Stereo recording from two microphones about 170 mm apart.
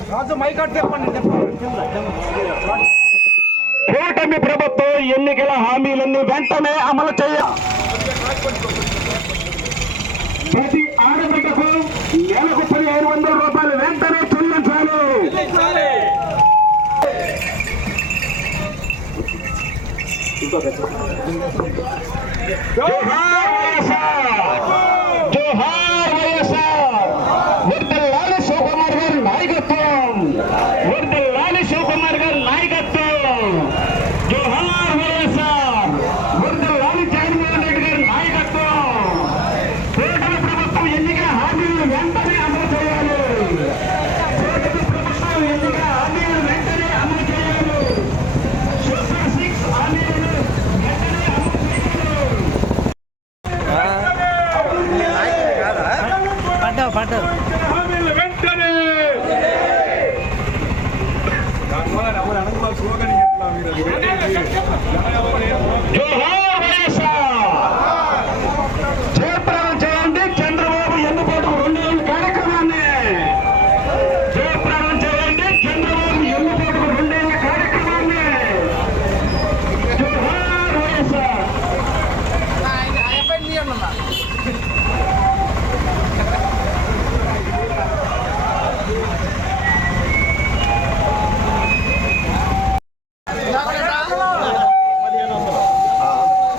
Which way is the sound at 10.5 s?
50° right (ahead or behind).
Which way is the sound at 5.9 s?
10° right (ahead or behind).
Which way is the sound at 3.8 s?
5° left (ahead or behind).